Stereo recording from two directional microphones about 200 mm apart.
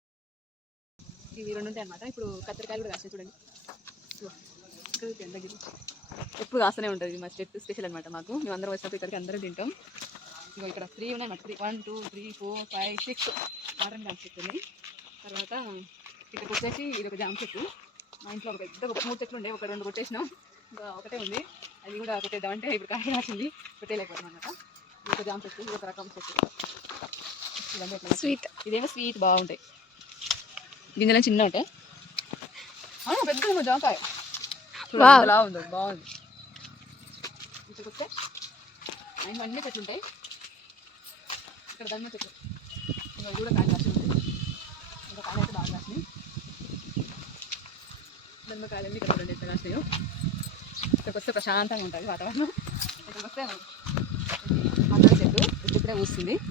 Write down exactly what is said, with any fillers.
ఇవి రెండు ఉంటాయి అనమాట. ఇప్పుడు కత్తెరకాయలు కూడా కాస్తాయి చూడండి. ఎప్పుడు కాస్తూనే ఉంటుంది మా చెట్టు, స్పెషల్ అనమాట మాకు. మేము అందరం వచ్చినప్పుడు ఇక్కడికి అందరం తింటాం. ఇక ఇక్కడ త్రీ ఉన్నాయి అన్నమాట. Three one two three four five six orange జామ చెట్టు ఉంది. తర్వాత ఇక్కడికి వచ్చేసి ఇది ఒక జామ చెట్టు. మా ఇంట్లో ఒక పెద్ద ఒక మూడు చెట్లు ఉండే, ఒక రెండు కొట్టేసినాం, ఇంకా ఒకటే ఉంది. అది కూడా కొట్టేద్దామంటే ఇప్పుడు కాయ కాసింది, కొట్టేయలేకపోతున్నాం అనమాట. ఇది ఒక జామ చెట్టు, ఇది ఒక రకం చెట్టు. ఇవన్నీ స్వీట్, ఇదేమో స్వీట్ బాగుంటాయి. గింజలు చిన్న ఉంటాయి. పెద్ద జామకాయ అలా ఉంది, బాగుంది. ఇక్కడికి వస్తే అన్నీ చెట్లు ఉంటాయి. ఇక్కడ దమ్మ చెట్లు ఇవి కూడా కాయ కాసి ఉంది. ఇంకా కాయలు అయితే బాగా కాసినాయి. దమ్మకాయలన్నీ ఇక్కడ రెండు ఎట్లా కాసినాయో. ఇక్కడికి వస్తే ప్రశాంతంగా ఉంటుంది వాతావరణం. ఇక్కడికి వస్తే మన్నర చెట్టు ఇప్పుడే పూస్తుంది.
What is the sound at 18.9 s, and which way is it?
Speech, 15° left (ahead or behind).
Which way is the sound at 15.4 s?
45° right (ahead or behind).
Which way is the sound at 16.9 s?
45° left (ahead or behind).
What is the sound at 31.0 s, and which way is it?
Speech, 55° left (ahead or behind).